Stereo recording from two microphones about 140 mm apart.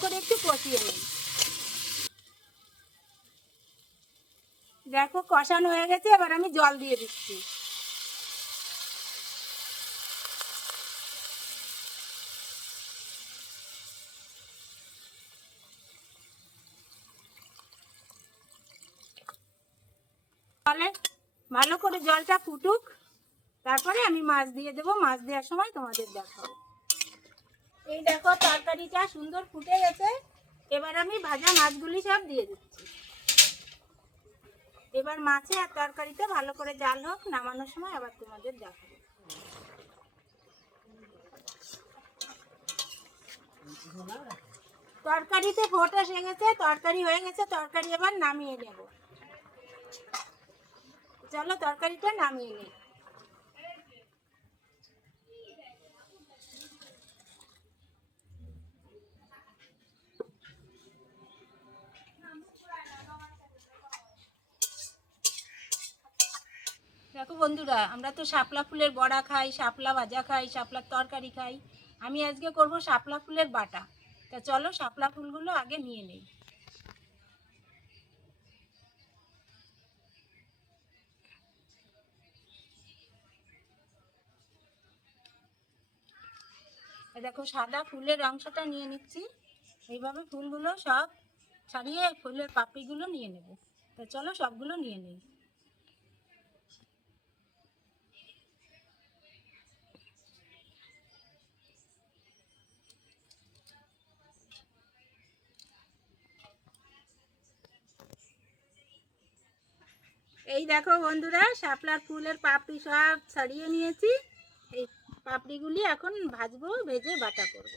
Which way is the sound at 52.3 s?
30° right (ahead or behind).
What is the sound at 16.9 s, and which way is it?
Water tap, 10° right (ahead or behind).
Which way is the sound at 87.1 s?
10° right (ahead or behind).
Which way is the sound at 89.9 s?
25° right (ahead or behind).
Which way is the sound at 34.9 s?
15° left (ahead or behind).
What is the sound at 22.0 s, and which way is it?
A woman's voice, 10° left (ahead or behind).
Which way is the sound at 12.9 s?
10° right (ahead or behind).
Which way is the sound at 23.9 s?
10° left (ahead or behind).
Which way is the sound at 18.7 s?
10° right (ahead or behind).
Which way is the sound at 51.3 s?
Centre (ahead or behind).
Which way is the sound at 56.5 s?
15° left (ahead or behind).